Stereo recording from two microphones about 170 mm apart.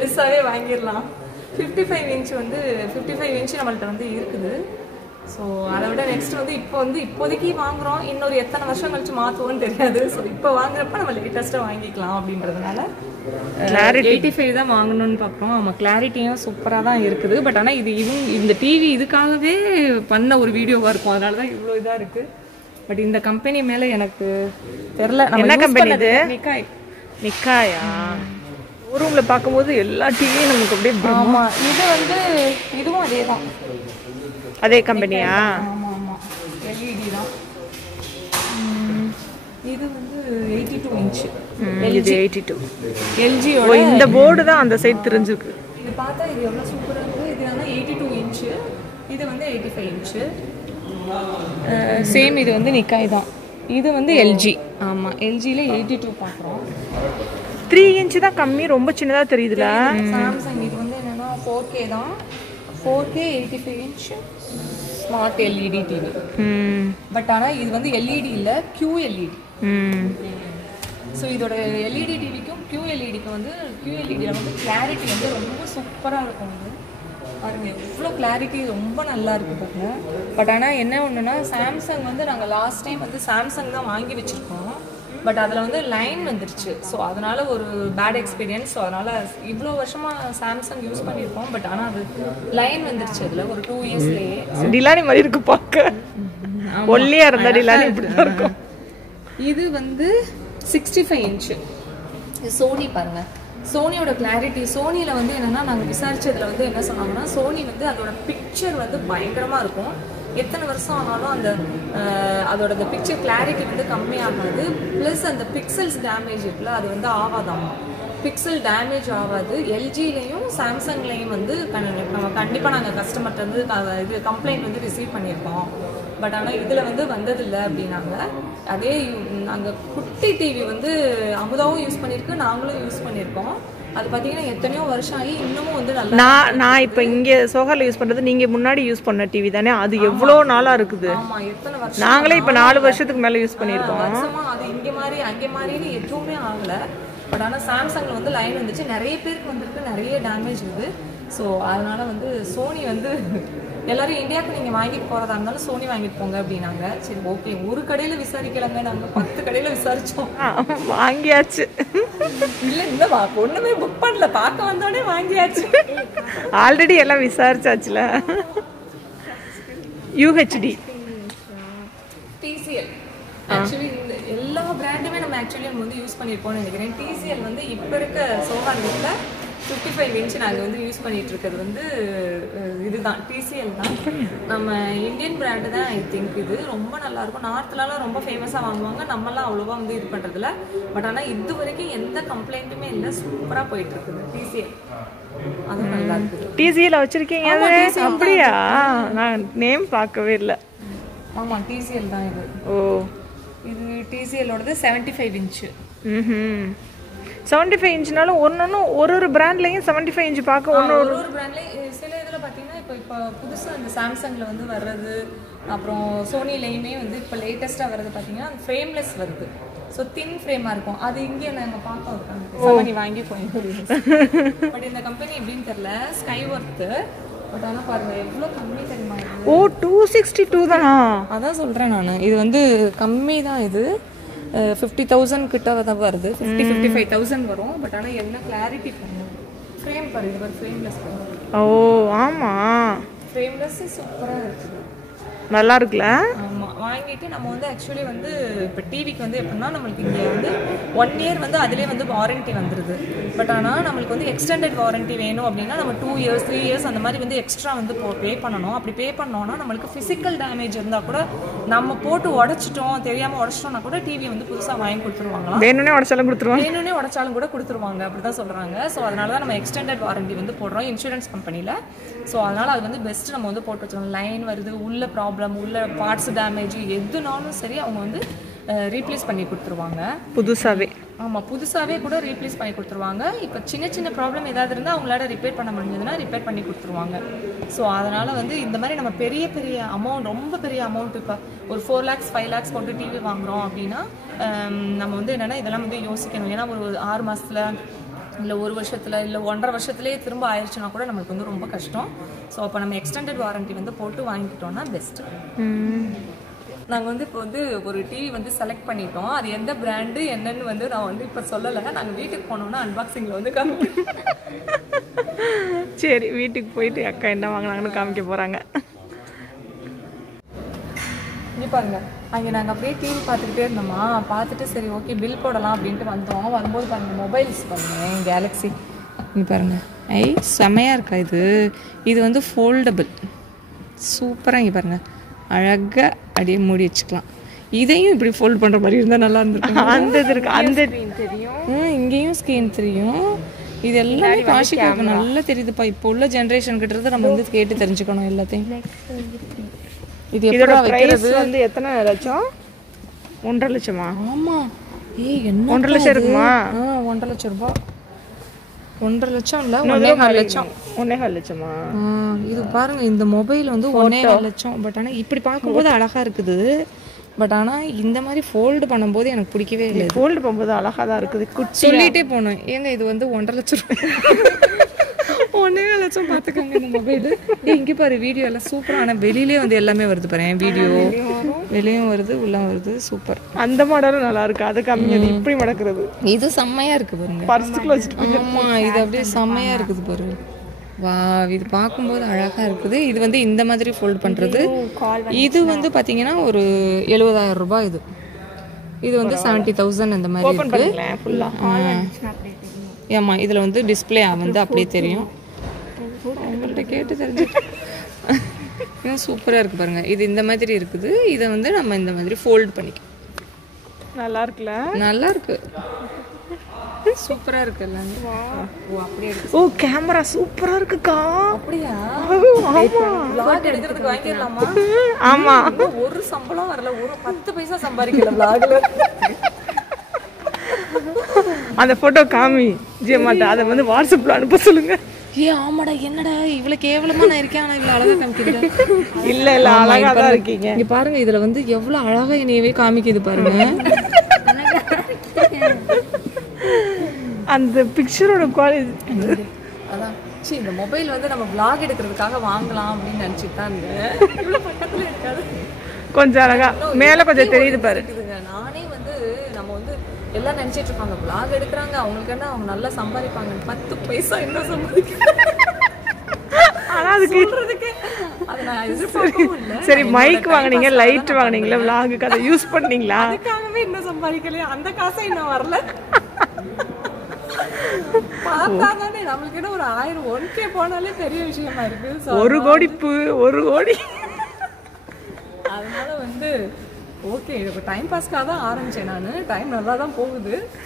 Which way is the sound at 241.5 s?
5° left (ahead or behind).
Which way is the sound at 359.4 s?
35° right (ahead or behind).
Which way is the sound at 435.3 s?
50° right (ahead or behind).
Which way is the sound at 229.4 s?
Centre (ahead or behind).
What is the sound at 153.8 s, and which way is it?
A woman's voice, 20° right (ahead or behind).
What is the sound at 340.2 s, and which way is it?
A man's voice, centre (ahead or behind).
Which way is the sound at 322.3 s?
15° right (ahead or behind).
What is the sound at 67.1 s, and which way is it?
A woman's voice, 30° left (ahead or behind).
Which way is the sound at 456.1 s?
Centre (ahead or behind).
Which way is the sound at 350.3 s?
45° right (ahead or behind).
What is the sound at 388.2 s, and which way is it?
Speech, 60° right (ahead or behind).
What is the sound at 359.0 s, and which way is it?
Speech, 50° right (ahead or behind).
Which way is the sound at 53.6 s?
65° left (ahead or behind).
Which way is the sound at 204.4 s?
60° left (ahead or behind).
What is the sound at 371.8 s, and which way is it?
A woman's voice, 55° right (ahead or behind).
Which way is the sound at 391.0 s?
65° right (ahead or behind).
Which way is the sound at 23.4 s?
70° right (ahead or behind).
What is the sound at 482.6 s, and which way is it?
A woman's voice, centre (ahead or behind).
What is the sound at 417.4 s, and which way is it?
Speech, 70° right (ahead or behind).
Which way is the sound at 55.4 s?
70° left (ahead or behind).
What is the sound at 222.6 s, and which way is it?
A woman's voice, 20° right (ahead or behind).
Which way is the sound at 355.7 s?
Centre (ahead or behind).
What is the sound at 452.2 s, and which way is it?
A woman's voice, 10° right (ahead or behind).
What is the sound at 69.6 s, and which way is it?
Speech, 5° left (ahead or behind).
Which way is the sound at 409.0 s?
55° right (ahead or behind).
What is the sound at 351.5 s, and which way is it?
Speech, 5° right (ahead or behind).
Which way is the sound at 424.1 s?
10° right (ahead or behind).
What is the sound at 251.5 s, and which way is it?
A woman's voice, 15° right (ahead or behind).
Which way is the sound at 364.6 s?
45° right (ahead or behind).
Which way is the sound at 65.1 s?
30° left (ahead or behind).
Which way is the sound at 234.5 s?
25° right (ahead or behind).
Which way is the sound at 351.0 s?
40° right (ahead or behind).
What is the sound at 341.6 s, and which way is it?
A woman's voice, 45° right (ahead or behind).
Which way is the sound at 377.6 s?
60° right (ahead or behind).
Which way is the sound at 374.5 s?
60° right (ahead or behind).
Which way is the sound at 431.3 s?
5° right (ahead or behind).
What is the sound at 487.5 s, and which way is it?
A woman's voice, 10° right (ahead or behind).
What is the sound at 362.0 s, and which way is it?
Speech, 15° right (ahead or behind).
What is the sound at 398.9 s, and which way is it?
A woman's voice, 35° right (ahead or behind).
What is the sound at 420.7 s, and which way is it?
Speech, 10° right (ahead or behind).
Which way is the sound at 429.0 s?
Centre (ahead or behind).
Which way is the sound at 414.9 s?
60° right (ahead or behind).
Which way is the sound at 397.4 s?
35° right (ahead or behind).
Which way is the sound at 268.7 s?
15° right (ahead or behind).